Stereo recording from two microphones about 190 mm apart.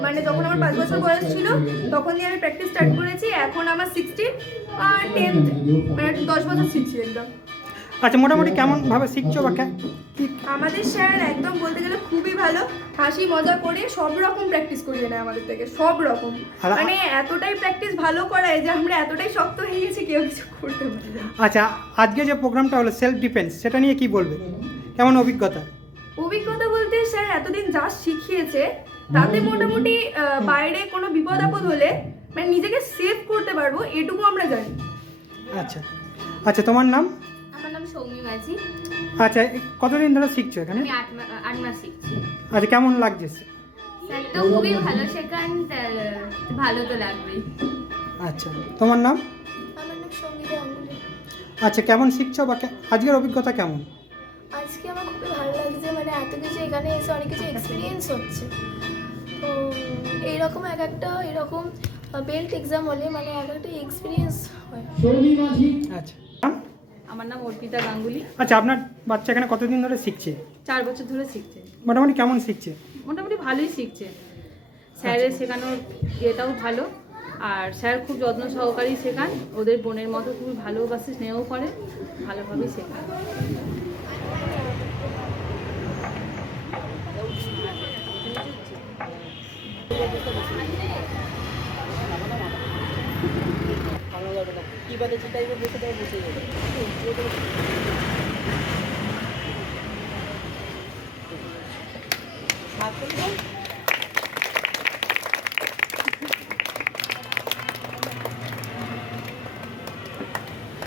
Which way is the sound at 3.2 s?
5° right (ahead or behind).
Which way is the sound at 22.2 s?
Centre (ahead or behind).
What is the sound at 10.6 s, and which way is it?
A woman's voice, 10° right (ahead or behind).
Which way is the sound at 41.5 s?
5° right (ahead or behind).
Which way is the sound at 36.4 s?
15° left (ahead or behind).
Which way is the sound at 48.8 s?
20° left (ahead or behind).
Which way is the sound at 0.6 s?
15° right (ahead or behind).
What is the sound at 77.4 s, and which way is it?
A woman's voice, 5° right (ahead or behind).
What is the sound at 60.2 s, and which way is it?
A woman's voice, centre (ahead or behind).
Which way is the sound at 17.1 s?
10° right (ahead or behind).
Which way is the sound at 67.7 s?
10° right (ahead or behind).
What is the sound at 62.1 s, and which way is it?
A woman's voice, 5° left (ahead or behind).